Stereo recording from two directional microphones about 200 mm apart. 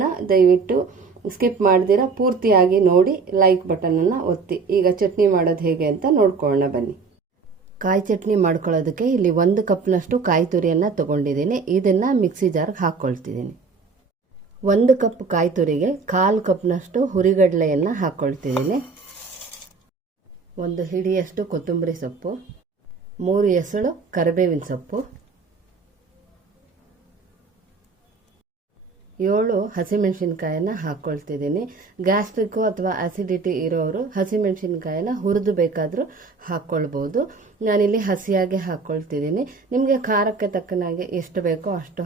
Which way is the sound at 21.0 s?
45° right (ahead or behind).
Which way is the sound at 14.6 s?
35° right (ahead or behind).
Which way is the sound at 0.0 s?
45° right (ahead or behind).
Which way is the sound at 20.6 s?
40° right (ahead or behind).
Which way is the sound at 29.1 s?
40° right (ahead or behind).